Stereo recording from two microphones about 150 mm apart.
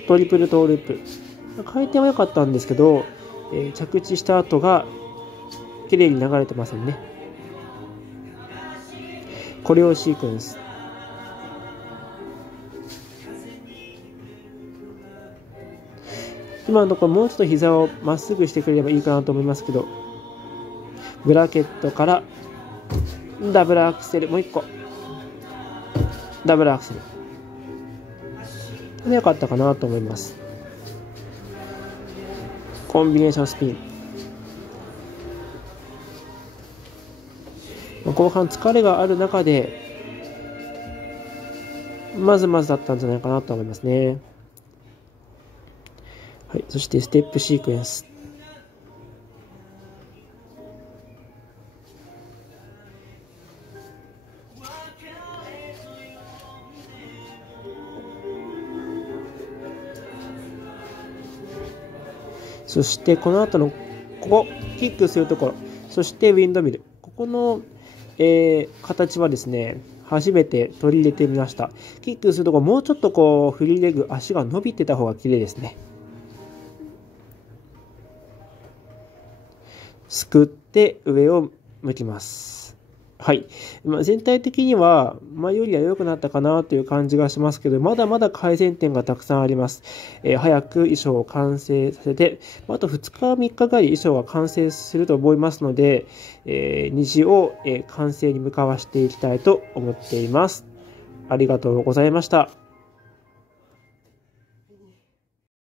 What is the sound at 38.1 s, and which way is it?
Speech, 25° left (ahead or behind).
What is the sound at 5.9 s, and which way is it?
Speech, 20° left (ahead or behind).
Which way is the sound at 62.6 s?
20° left (ahead or behind).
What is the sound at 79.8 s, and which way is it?
Speech, 25° left (ahead or behind).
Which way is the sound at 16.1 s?
20° left (ahead or behind).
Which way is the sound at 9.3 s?
20° left (ahead or behind).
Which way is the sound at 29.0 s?
20° left (ahead or behind).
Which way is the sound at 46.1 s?
30° left (ahead or behind).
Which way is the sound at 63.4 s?
20° left (ahead or behind).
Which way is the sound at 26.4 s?
25° left (ahead or behind).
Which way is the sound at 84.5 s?
25° left (ahead or behind).